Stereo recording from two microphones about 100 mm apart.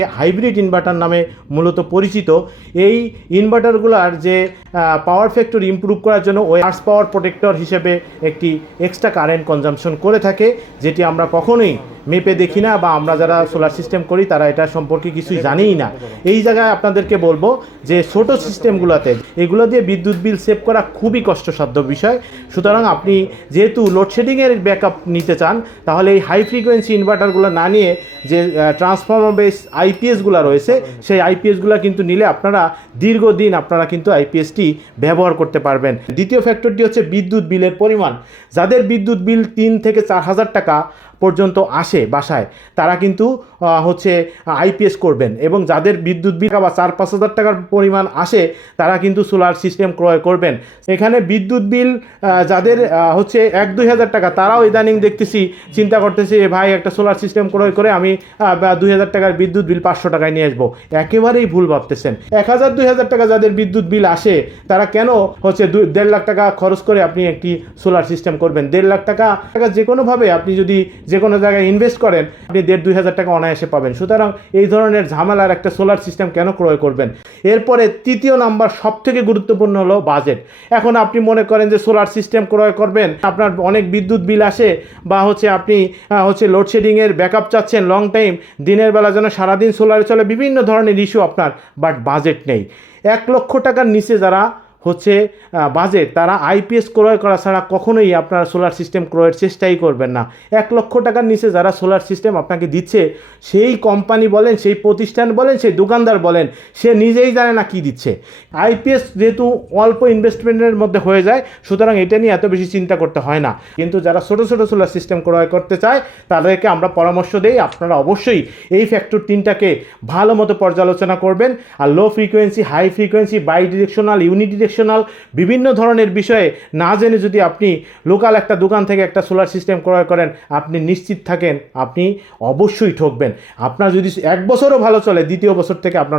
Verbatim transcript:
Hybrid inverter নামে মূলত পরিচিত। এই ইনভার্টারগুলোর যে পাওয়ার ফ্যাক্টর ইমপ্রুভ করার জন্য ওই আর্স পাওয়ার প্রোটেক্টর হিসেবে একটি এক্সট্রা কারেন্ট কনজাম্পশন করে থাকে, যেটি আমরা কখনোই মেপে দেখি না, বা আমরা যারা সোলার সিস্টেম করি তারা এটা সম্পর্কে কিছুই জানিই না। এই জায়গায় আপনাদেরকে বলবো যে ছোট সিস্টেমগুলোতে এগুলো দিয়ে বিদ্যুৎ বিল সেভ করা খুবই কষ্টসাধ্য বিষয়। সুতরাং আপনি যেহেতু লোডশেডিংয়ের ব্যাকআপ নিতে চান, তাহলে এই হাই ফ্রিকোয়েন্সি ইনভার্টারগুলো না নিয়ে যে ট্রান্সফর্মার বেস আইপিএসগুলো রয়েছে সেই আইপিএসগুলো কিন্তু নিলে আপনারা দীর্ঘদিন আপনারা কিন্তু আইপিএসটি ব্যবহার করতে পারবেন। দ্বিতীয় ফ্যাক্টরটি হচ্ছে বিদ্যুৎ বিলের পরিমাণ। যাদের বিদ্যুৎ বিল তিন থেকে চার হাজার টাকা পর্যন্ত আসে বাসায়, তারা কিন্তু হচ্ছে আইপিএস করবেন, এবং যাদের বিদ্যুৎ বিল বা চার পাঁচ হাজার টাকার পরিমাণ আসে তারা কিন্তু সোলার সিস্টেম ক্রয় করবেন। এখানে বিদ্যুৎ বিল যাদের হচ্ছে এক দুই হাজার টাকা, তারাও ইদানিং দেখতেছি চিন্তা করতেছি ভাই একটা সোলার সিস্টেম ক্রয় করে আমি দুই হাজার টাকার বিদ্যুৎ বিল পাঁচশো টাকায় নিয়ে আসবো। একেবারেই ভুল ভাবতেছেন। এক হাজার দুই হাজার টাকা যাদের বিদ্যুৎ বিল আসে তারা কেন হচ্ছে দুই দেড় লাখ টাকা খরচ করে আপনি একটি সোলার সিস্টেম করবেন? দেড় লাখ টাকা টাকা যে কোনোভাবে আপনি যদি যে কোনো জায়গায় ইনভেস্ট করেন আপনি দেড় দুই হাজার টাকা অনায়াসে পাবেন। সুতরাং এই ধরনের ঝামেলার একটা সোলার সিস্টেম কেন ক্রয় করবেন? এরপরে তৃতীয় নাম্বার সব থেকে গুরুত্বপূর্ণ হলো বাজেট। এখন আপনি মনে করেন যে সোলার সিস্টেম ক্রয় করবেন, আপনার অনেক বিদ্যুৎ বিল আসে, বা হচ্ছে আপনি হচ্ছে লোডশেডিংয়ের ব্যাকআপ চাচ্ছেন লং টাইম, দিনের বেলা যেন সারাদিন সোলারে চলে, বিভিন্ন ধরনের ইস্যু আপনার, বাট বাজেট নেই। এক লক্ষ টাকার নিচে যারা হচ্ছে বাজেট, তারা আইপিএস ক্রয় করা ছাড়া কখনোই আপনার সোলার সিস্টেম ক্রয়ের চেষ্টাই করবেন না। এক লক্ষ টাকার নিচে যারা সোলার সিস্টেম আপনাকে দিচ্ছে, সেই কোম্পানি বলেন, সেই প্রতিষ্ঠান বলেন, সেই দোকানদার বলেন, সে নিজেই জানে না কি দিচ্ছে। আইপিএস যেহেতু অল্প ইনভেস্টমেন্টের মধ্যে হয়ে যায়, সুতরাং এটা নিয়ে এত বেশি চিন্তা করতে হয় না। কিন্তু যারা ছোটো ছোটো সোলার সিস্টেম ক্রয় করতে চায় তাদেরকে আমরা পরামর্শ দেই, আপনারা অবশ্যই এই ফ্যাক্টর তিনটাকে ভালো মতো পর্যালোচনা করবেন। আর low frequency, high frequency, by directional, unidirectional বিভিন্ন ধরনের বিষয়ে না জেনে যদি আপনি লোকাল একটা দোকান থেকে একটা সোলার সিস্টেম ক্রয় করেন, আপনি নিশ্চিত থাকেন আপনি অবশ্যই ঠকবেন। আপনার যদি এক বছরও ভালো চলে, দ্বিতীয় বছর থেকে আপনার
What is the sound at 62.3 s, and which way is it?
Speech, 45° right (ahead or behind).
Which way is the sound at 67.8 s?
35° right (ahead or behind).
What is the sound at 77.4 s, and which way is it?
A man's voice, 30° right (ahead or behind).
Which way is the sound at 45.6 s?
15° right (ahead or behind).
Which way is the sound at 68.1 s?
35° right (ahead or behind).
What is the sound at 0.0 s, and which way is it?
Speech, 35° right (ahead or behind).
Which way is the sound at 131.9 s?
25° right (ahead or behind).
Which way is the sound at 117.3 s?
15° right (ahead or behind).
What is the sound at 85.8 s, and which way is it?
A man's voice, 30° right (ahead or behind).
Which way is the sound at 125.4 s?
5° right (ahead or behind).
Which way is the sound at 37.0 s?
40° right (ahead or behind).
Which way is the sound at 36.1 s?
45° right (ahead or behind).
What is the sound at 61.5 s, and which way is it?
Speech, 25° right (ahead or behind).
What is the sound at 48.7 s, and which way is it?
Speech, 20° right (ahead or behind).